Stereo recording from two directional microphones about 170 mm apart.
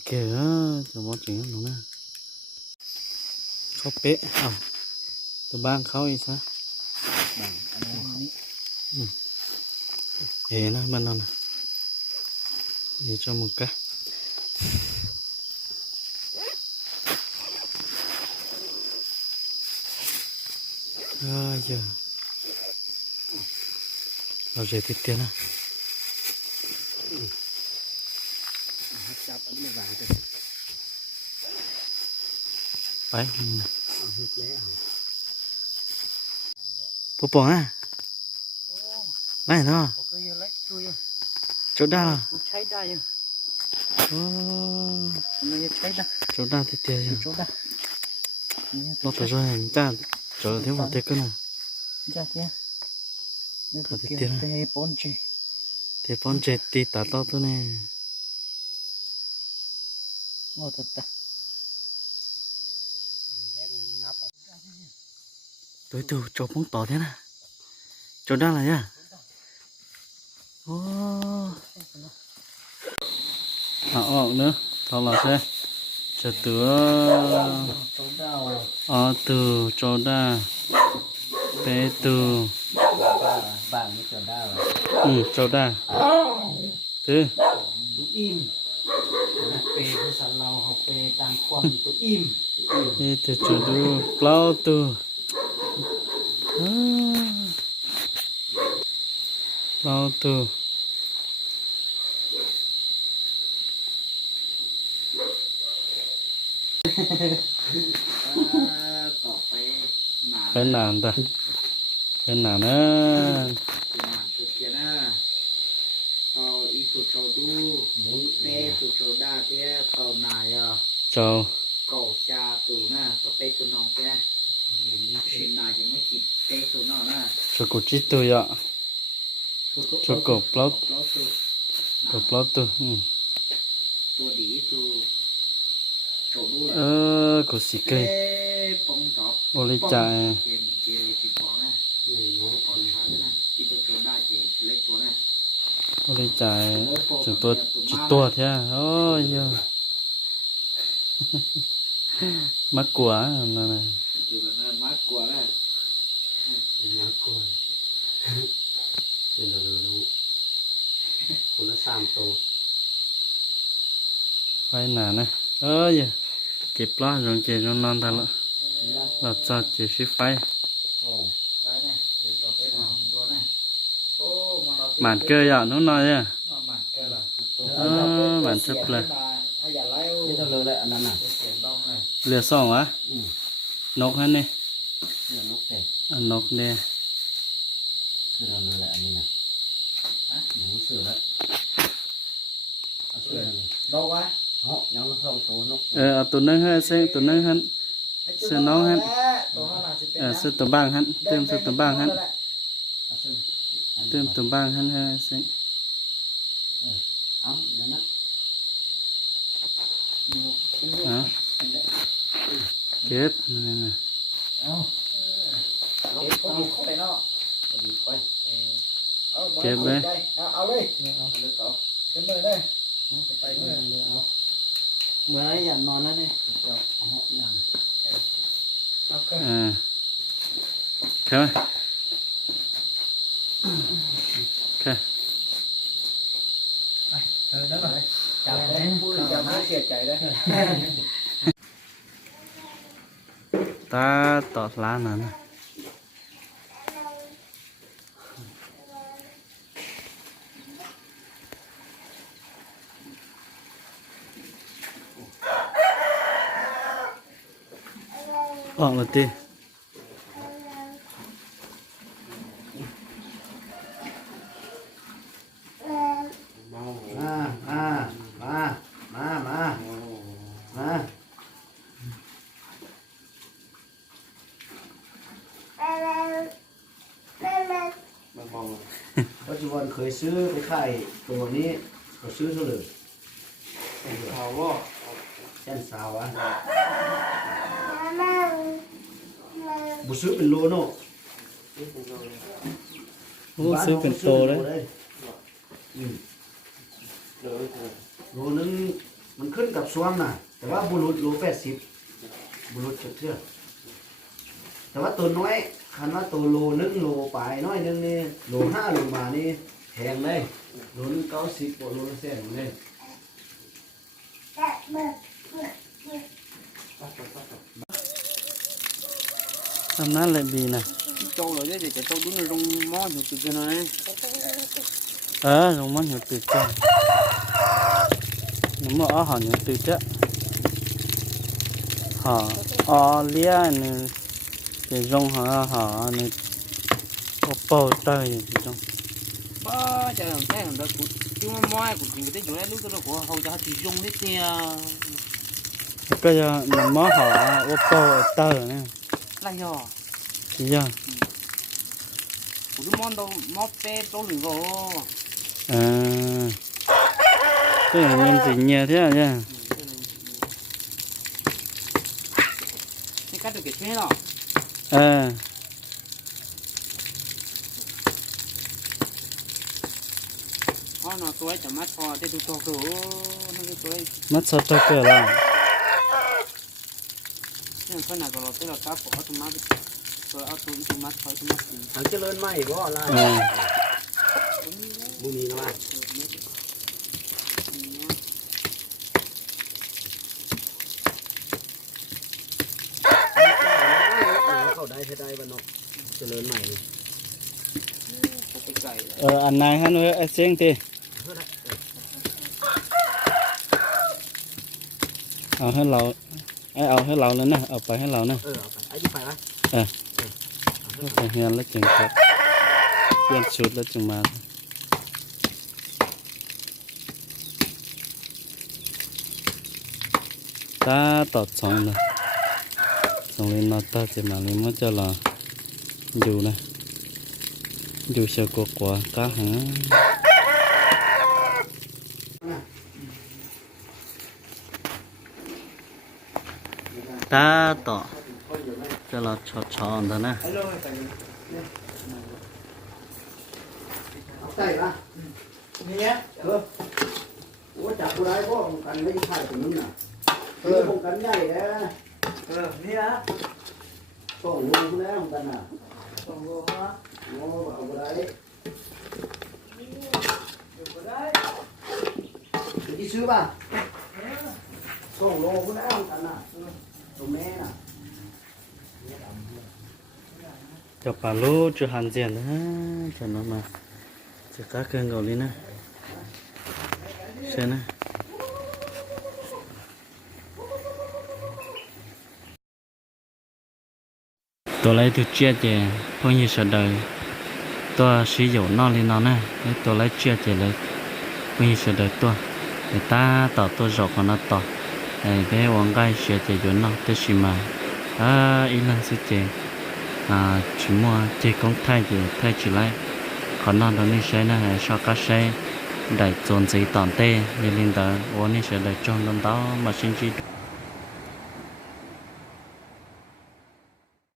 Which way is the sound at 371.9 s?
15° left (ahead or behind).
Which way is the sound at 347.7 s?
15° right (ahead or behind).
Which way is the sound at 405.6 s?
40° left (ahead or behind).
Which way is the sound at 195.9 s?
15° left (ahead or behind).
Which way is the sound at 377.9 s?
15° left (ahead or behind).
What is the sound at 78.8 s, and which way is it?
Cricket, 10° left (ahead or behind).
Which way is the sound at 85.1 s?
15° left (ahead or behind).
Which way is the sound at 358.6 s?
5° left (ahead or behind).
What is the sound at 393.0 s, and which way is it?
Crowing, 60° left (ahead or behind).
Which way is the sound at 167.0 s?
5° left (ahead or behind).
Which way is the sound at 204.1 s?
15° left (ahead or behind).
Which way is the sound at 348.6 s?
15° left (ahead or behind).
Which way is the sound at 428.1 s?
35° left (ahead or behind).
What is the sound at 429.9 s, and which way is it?
Chicken, 65° left (ahead or behind).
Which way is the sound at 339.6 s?
15° left (ahead or behind).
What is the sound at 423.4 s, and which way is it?
Speech, 35° left (ahead or behind).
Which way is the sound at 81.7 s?
10° left (ahead or behind).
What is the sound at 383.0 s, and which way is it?
Chicken, 35° right (ahead or behind).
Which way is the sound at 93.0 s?
15° left (ahead or behind).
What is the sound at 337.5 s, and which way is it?
Frying, 15° left (ahead or behind).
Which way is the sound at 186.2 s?
25° left (ahead or behind).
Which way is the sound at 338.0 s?
10° left (ahead or behind).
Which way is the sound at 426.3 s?
35° left (ahead or behind).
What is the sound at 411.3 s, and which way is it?
Speech, 20° left (ahead or behind).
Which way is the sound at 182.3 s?
30° left (ahead or behind).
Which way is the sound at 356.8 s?
50° left (ahead or behind).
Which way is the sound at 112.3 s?
10° left (ahead or behind).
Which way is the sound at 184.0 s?
30° left (ahead or behind).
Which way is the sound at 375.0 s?
60° left (ahead or behind).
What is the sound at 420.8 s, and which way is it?
Speech, 30° left (ahead or behind).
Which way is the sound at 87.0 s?
15° left (ahead or behind).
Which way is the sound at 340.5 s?
15° left (ahead or behind).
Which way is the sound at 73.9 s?
20° left (ahead or behind).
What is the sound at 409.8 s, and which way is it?
Speech, 40° left (ahead or behind).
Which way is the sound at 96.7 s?
Centre (ahead or behind).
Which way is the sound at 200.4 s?
20° left (ahead or behind).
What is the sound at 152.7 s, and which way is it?
Speech, 5° left (ahead or behind).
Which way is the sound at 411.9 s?
60° left (ahead or behind).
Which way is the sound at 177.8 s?
5° left (ahead or behind).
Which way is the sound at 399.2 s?
45° left (ahead or behind).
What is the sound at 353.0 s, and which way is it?
Speech, 15° left (ahead or behind).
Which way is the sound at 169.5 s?
10° left (ahead or behind).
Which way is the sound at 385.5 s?
25° left (ahead or behind).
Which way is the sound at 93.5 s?
15° left (ahead or behind).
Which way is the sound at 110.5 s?
10° left (ahead or behind).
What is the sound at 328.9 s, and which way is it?
Speech, 15° left (ahead or behind).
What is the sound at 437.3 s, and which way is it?
Speech, 5° left (ahead or behind).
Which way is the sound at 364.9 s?
25° left (ahead or behind).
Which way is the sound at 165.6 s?
5° left (ahead or behind).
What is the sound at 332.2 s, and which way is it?
Speech, 15° left (ahead or behind).